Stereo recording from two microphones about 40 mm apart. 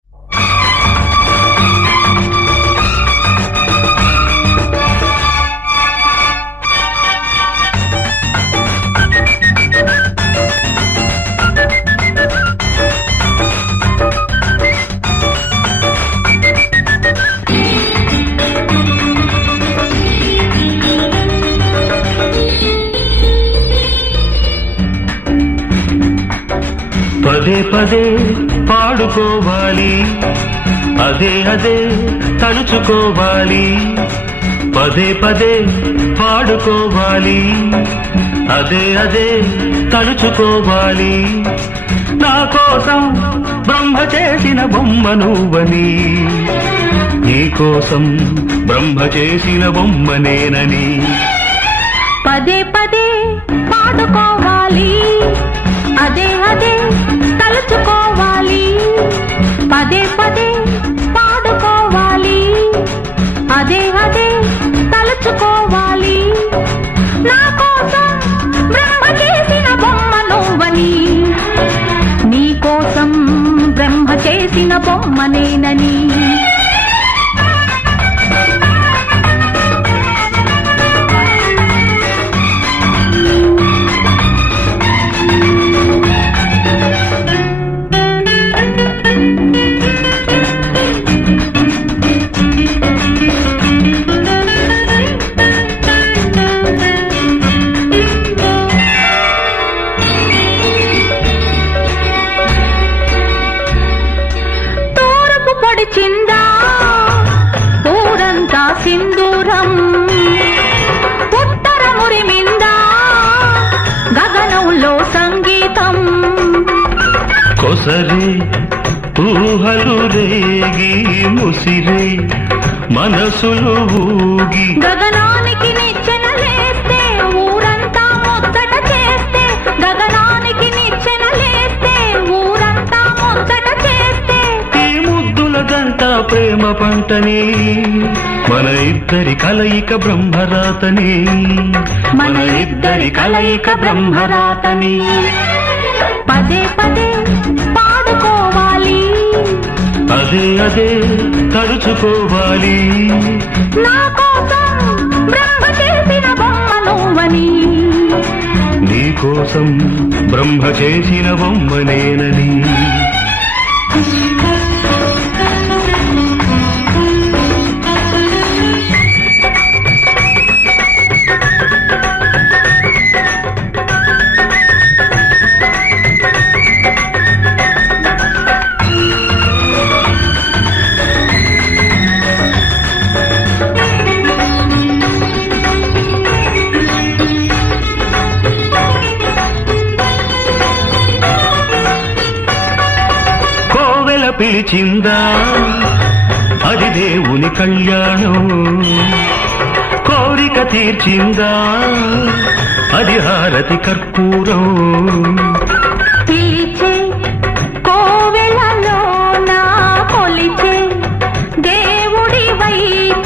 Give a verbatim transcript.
పదే పదే పాడుకోవాలి, అదే అదే తలుచుకోవాలి. పదే పదే పాడుకోవాలి, అదే అదే తలుచుకోవాలి. నా కోసం బ్రహ్మ చేసిన బొమ్మ నువ్వని, నీ కోసం బ్రహ్మ చేసిన బొమ్మ నేనని. పదే పదే పాడుకోవాలి, అదే అదే తలుచుకోవాలి. పదే పదే పాడుకోవాలి, అదే అదే తలుచుకోవాలి. నా కోసం బ్రహ్మ చేసిన బొమ్మ నువ్వని, నీ కోసం బ్రహ్మ చేసిన బొమ్మ నేనని. చిందా ఊరంతా సింధూరం, ఉత్తర మురిమిందా గగనంలో సంగీతం. కొసరి ఊహలు రేగి ముసిరే మనసులు ఊగి, గగనానికి నిచ్చెన లేస్తే ఊరంతా ముచ్చట చేస్తే, గగనానికి నిచ్చెన లేస్తే ఊరంతా ముచ్చట చేస్తే. గంట ప్రేమ పంటని, మన ఇద్దరి కలయిక బ్రహ్మరాతని, మన ఇద్దరి కలయిక బ్రహ్మరాతని. పదే పదే పాడుకోవాలి, అదే అదే తలుచుకోవాలి. నా కోసం బ్రహ్మ చేసిన బొమ్మ నువ్వని, నీ కోసం బ్రహ్మ చేసిన బొమ్మ నేనని. పిలిచిందా అది దేవుని కళ్యాణం, కోరిక తీర్చిందా అది హారతి కర్పూరం. పిలిచే కోవెలలో నా కొలిచే దేవుడి వై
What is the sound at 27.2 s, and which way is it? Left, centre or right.
Music, left.